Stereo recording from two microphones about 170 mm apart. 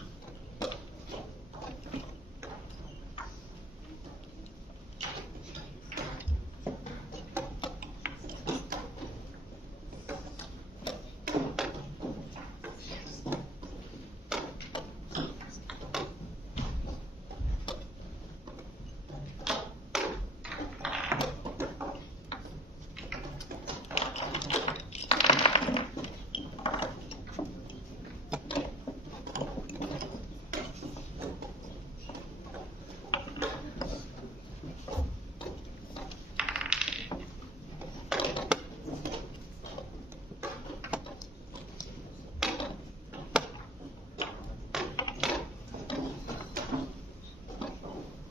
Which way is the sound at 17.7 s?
30° left (ahead or behind).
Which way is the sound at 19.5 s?
5° right (ahead or behind).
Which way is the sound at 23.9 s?
40° left (ahead or behind).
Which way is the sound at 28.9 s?
35° left (ahead or behind).